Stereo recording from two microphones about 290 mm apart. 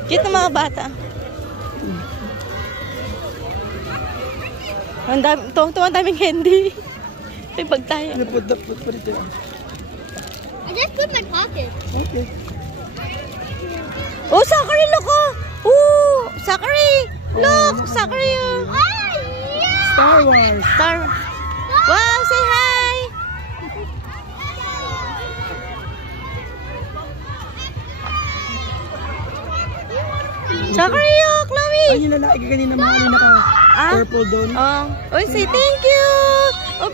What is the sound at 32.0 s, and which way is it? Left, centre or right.
A child's voice, left.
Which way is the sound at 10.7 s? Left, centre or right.
Centre.